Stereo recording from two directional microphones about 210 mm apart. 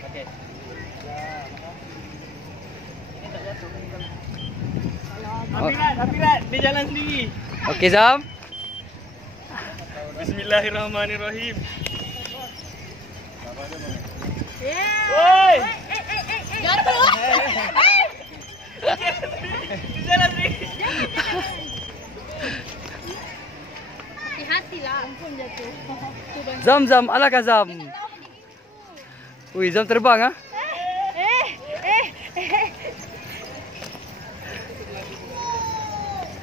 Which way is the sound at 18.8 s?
5° left (ahead or behind).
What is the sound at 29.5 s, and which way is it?
A man's voice, 5° left (ahead or behind).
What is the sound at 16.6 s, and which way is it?
Speech, 20° left (ahead or behind).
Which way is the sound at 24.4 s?
50° left (ahead or behind).